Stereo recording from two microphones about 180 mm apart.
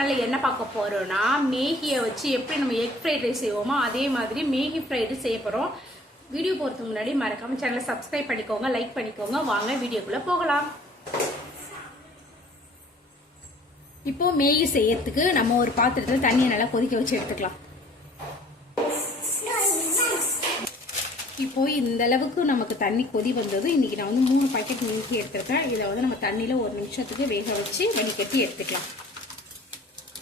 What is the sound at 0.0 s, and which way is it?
A woman's voice, centre (ahead or behind).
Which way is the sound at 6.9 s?
Centre (ahead or behind).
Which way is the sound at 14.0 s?
55° left (ahead or behind).